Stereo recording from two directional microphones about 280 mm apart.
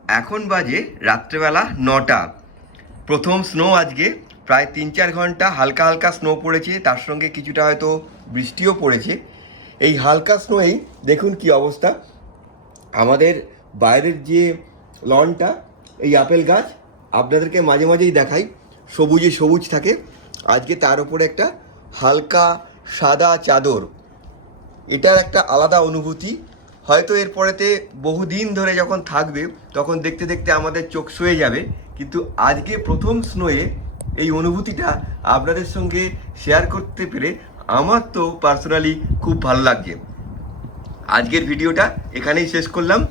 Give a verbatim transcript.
এখন বাজে রাত্রেবেলা নটা। প্রথম স্নো আজকে, প্রায় তিন চার ঘন্টা হালকা হালকা স্নো পড়েছে, তার সঙ্গে কিছুটা হয়তো বৃষ্টিও পড়েছে। এই হালকা স্নোয়েই দেখুন কি অবস্থা। আমাদের বাইরের যে লনটা, এই আপেল গাছ আপনাদেরকে মাঝে মাঝেই দেখাই, সবুজে সবুজ থাকে। আজকে তার উপরে একটা হালকা সাদা চাদর, এটার একটা আলাদা অনুভূতি। হয়তো এরপরেতে বহুদিন ধরে যখন থাকবে তখন দেখতে দেখতে আমাদের চোখ সয়ে যাবে, কিন্তু আজকে প্রথম স্নোয়ে এই অনুভূতিটা আপনাদের সঙ্গে শেয়ার করতে পেরে আমার তো পার্সোনালি খুব ভালো লাগছে। আজকের ভিডিওটা এখানেই শেষ করলাম।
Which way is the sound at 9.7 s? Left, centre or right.
Centre.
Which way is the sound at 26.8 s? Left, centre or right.
Centre.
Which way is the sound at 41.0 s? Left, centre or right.
Centre.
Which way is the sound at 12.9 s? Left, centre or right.
Right.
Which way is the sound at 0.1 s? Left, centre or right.
Centre.